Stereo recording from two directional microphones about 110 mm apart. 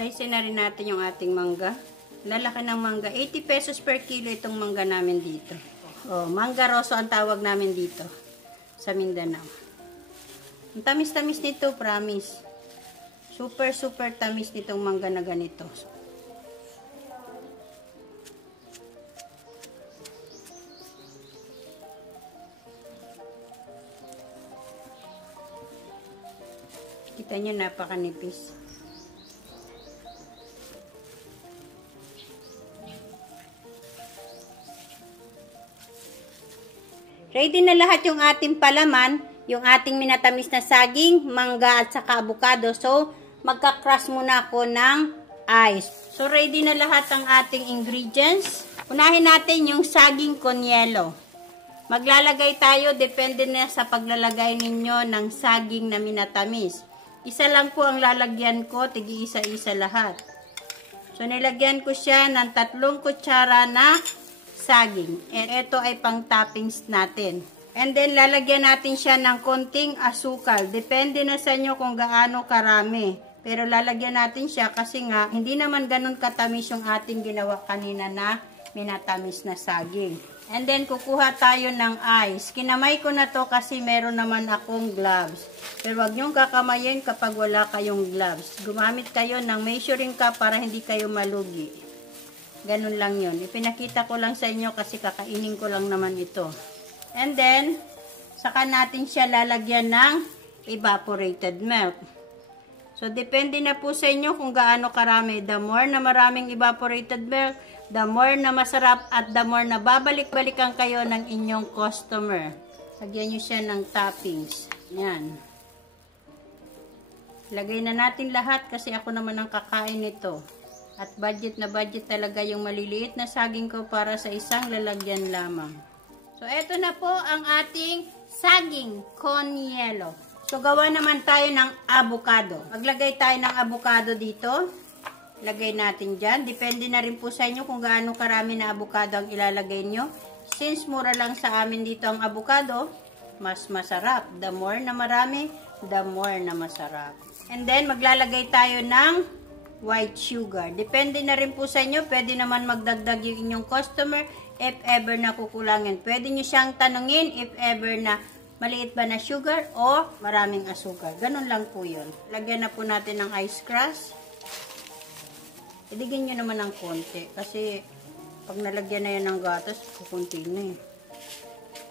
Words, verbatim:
Ayusin na rin natin yung ating mangga. Lalaki ng mangga. eighty pesos per kilo itong mangga namin dito. Oh, mangga rosso ang tawag namin dito sa Mindanao. Ang tamis-tamis nito, promise. Super, super tamis nitong mangga na ganito. Kita nyo, napakanipis. Ready na lahat yung ating palaman, yung ating minatamis na saging, mangga at saka avocado. So, magka-crush muna ako ng ice. So, ready na lahat ang ating ingredients. Unahin natin yung saging con yelo. Maglalagay tayo, depende na sa paglalagay ninyo ng saging na minatamis. Isa lang po ang lalagyan ko, tigi isa-isa lahat. So, nilagyan ko siya ng tatlong kutsara na saging. Ito ay pang toppings natin. And then, lalagyan natin siya ng konting asukal. Depende na sa inyo kung gaano karami. Pero lalagyan natin siya kasi nga, hindi naman ganun katamis yung ating ginawa kanina na minatamis na saging. And then, kukuha tayo ng ice. Kinamay ko na to kasi meron naman akong gloves. Pero wag niyong kakamayin kapag wala kayong gloves. Gumamit kayo ng measuring cup para hindi kayo malugi. Ganun lang yun. Ipinakita ko lang sa inyo kasi kakainin ko lang naman ito. And then, saka natin siya lalagyan ng evaporated milk. So, depende na po sa inyo kung gaano karami. The more na maraming evaporated milk, the more na masarap at the more na babalik-balikan kayo ng inyong customer. Lagyan nyo siya ng toppings. Yan. Lagay na natin lahat kasi ako naman ang kakain nito. At budget na budget talaga yung maliliit na saging ko para sa isang lalagyan lamang. So, eto na po ang ating saging con yelo. So, gawa naman tayo ng avocado. Maglagay tayo ng avocado dito. Lagay natin dyan. Depende na rin po sa inyo kung gaano karami na avocado ang ilalagay nyo. Since mura lang sa amin dito ang avocado, mas masarap. The more na marami, the more na masarap. And then, maglalagay tayo ng white sugar. Depende na rin po sa inyo. Pwede naman magdagdag yung inyong customer if ever na kukulangin. Pwede nyo siyang tanungin if ever na maliit ba na sugar o maraming asukal. Ganun lang po yun. Lagyan na po natin ng ice crust. Idigin nyo naman ng konti. Kasi pag nalagyan na yan ng gatas, kukunti na eh.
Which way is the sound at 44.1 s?
10° left (ahead or behind).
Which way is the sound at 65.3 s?
40° left (ahead or behind).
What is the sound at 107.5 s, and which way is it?
A woman's voice, 40° left (ahead or behind).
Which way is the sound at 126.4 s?
35° left (ahead or behind).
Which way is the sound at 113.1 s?
30° left (ahead or behind).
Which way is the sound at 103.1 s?
40° left (ahead or behind).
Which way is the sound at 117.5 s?
35° left (ahead or behind).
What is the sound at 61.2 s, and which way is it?
A woman's voice, 40° left (ahead or behind).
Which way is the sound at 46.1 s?
35° left (ahead or behind).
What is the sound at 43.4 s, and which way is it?
A woman's voice, 25° left (ahead or behind).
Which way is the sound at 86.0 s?
35° left (ahead or behind).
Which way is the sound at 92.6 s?
35° left (ahead or behind).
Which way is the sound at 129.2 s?
35° left (ahead or behind).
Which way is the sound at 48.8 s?
45° left (ahead or behind).